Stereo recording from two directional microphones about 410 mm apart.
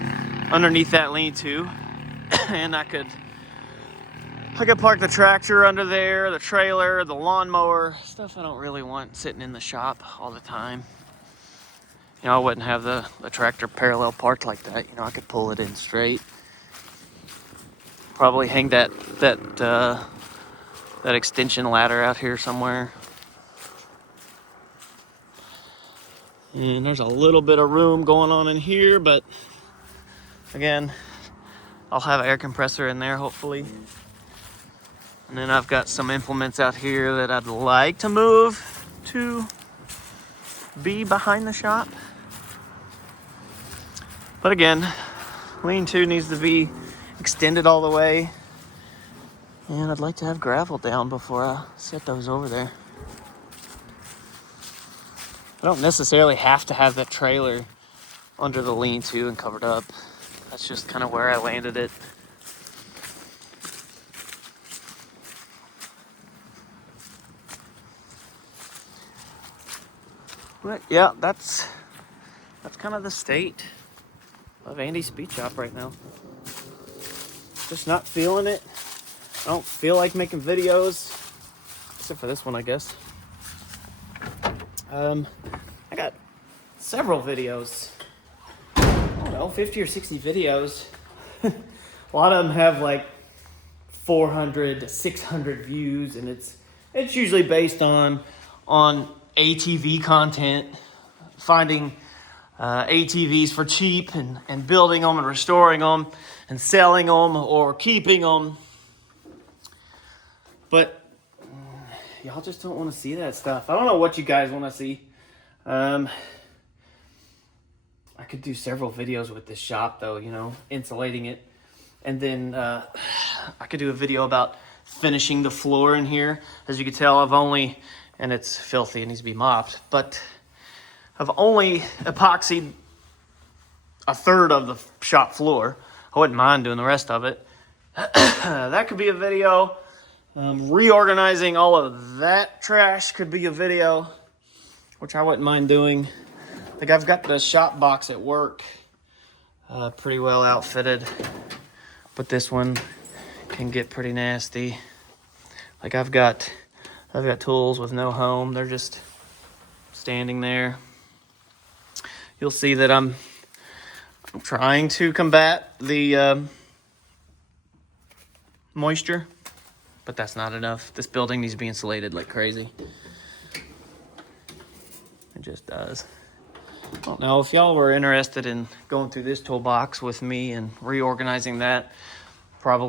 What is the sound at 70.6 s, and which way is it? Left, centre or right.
Speech, centre.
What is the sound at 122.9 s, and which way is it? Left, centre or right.
Speech, right.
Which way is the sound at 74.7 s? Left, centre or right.
Centre.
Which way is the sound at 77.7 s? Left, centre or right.
Centre.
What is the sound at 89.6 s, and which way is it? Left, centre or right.
Speech, centre.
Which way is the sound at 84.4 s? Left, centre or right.
Centre.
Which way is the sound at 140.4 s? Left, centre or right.
Centre.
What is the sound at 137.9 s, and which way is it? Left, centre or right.
Speech, centre.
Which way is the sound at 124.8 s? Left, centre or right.
Centre.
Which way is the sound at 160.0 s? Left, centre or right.
Centre.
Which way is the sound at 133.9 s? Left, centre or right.
Centre.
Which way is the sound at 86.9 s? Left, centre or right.
Centre.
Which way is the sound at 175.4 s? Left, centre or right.
Centre.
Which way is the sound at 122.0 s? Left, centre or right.
Centre.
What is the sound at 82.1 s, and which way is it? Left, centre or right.
Speech, centre.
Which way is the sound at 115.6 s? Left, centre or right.
Centre.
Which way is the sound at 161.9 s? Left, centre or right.
Centre.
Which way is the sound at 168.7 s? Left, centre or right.
Centre.